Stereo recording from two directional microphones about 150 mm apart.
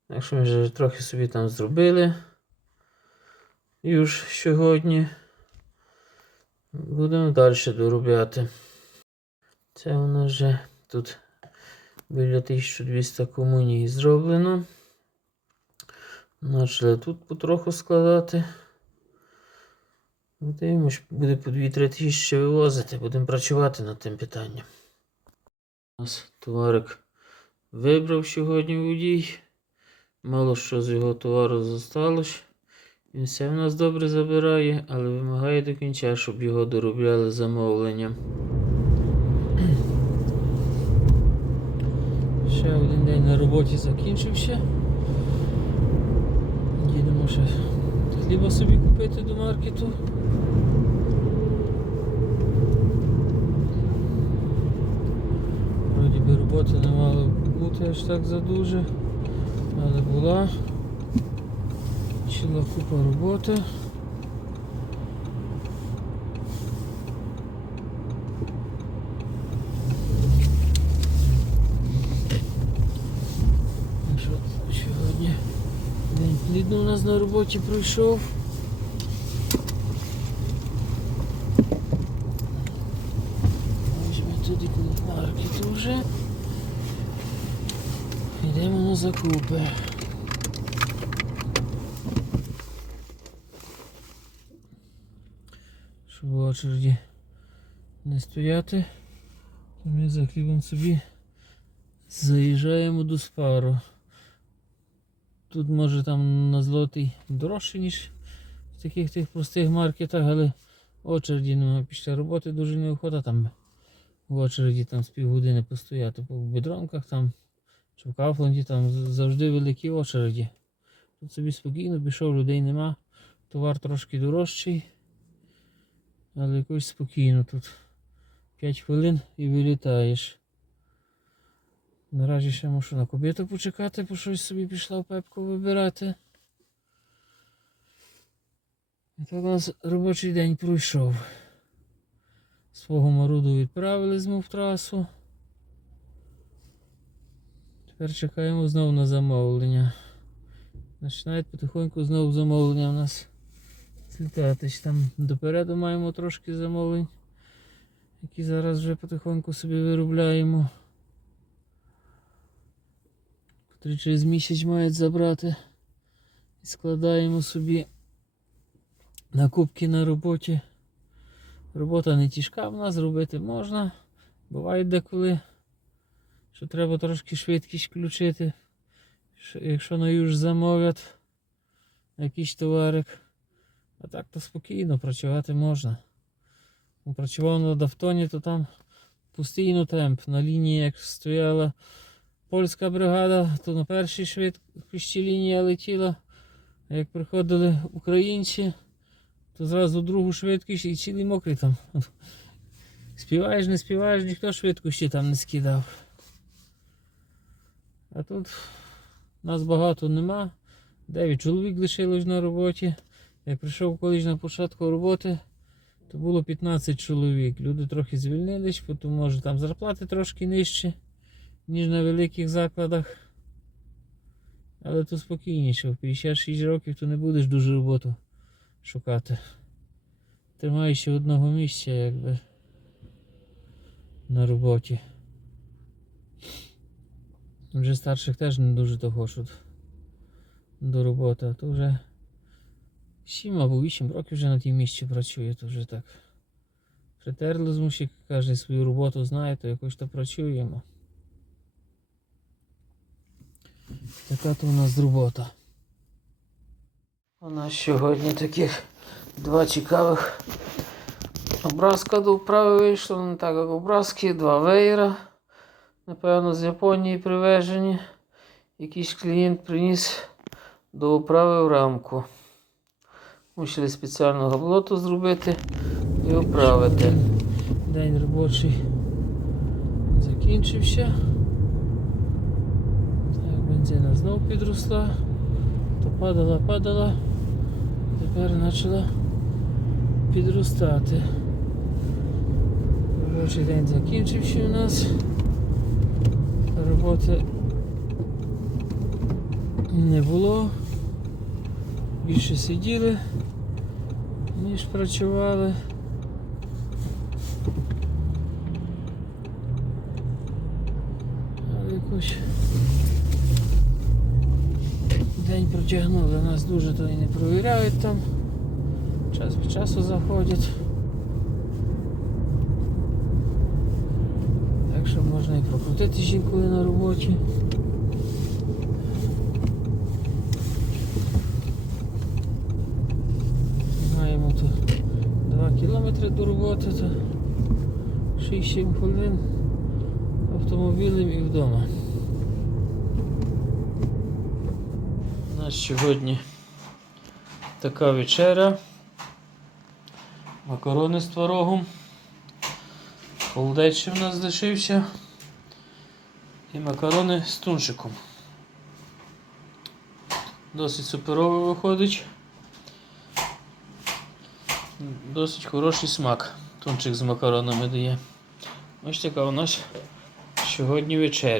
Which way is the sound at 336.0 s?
30° left (ahead or behind).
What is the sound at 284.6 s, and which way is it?
Speech, 40° left (ahead or behind).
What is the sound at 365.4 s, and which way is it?
Speech, centre (ahead or behind).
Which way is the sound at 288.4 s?
40° left (ahead or behind).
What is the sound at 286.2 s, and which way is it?
Speech, 35° left (ahead or behind).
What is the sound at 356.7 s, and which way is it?
Speech, centre (ahead or behind).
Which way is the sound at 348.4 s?
Centre (ahead or behind).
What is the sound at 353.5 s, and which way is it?
Speech, 5° left (ahead or behind).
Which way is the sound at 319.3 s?
35° left (ahead or behind).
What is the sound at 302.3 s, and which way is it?
Speech, 40° left (ahead or behind).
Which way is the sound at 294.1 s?
40° left (ahead or behind).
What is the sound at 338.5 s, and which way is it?
Speech, 35° left (ahead or behind).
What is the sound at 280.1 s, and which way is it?
Speech, 35° left (ahead or behind).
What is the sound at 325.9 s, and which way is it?
Speech, 35° left (ahead or behind).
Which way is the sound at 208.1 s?
40° left (ahead or behind).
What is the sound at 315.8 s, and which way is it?
Speech, 45° left (ahead or behind).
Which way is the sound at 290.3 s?
40° left (ahead or behind).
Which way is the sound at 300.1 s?
45° left (ahead or behind).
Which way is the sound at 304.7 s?
35° left (ahead or behind).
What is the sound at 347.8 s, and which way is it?
Speech, centre (ahead or behind).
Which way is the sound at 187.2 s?
45° left (ahead or behind).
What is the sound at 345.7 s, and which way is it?
Speech, centre (ahead or behind).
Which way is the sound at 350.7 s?
5° left (ahead or behind).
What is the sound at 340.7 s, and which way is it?
Speech, 35° left (ahead or behind).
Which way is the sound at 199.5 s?
45° left (ahead or behind).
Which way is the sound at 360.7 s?
Centre (ahead or behind).